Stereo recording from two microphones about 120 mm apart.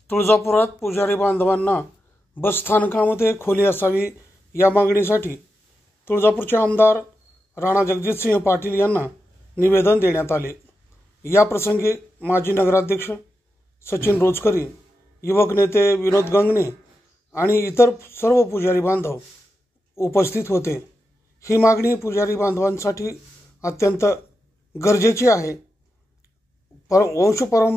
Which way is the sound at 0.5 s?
20° left (ahead or behind).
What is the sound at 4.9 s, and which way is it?
A man's voice, 20° left (ahead or behind).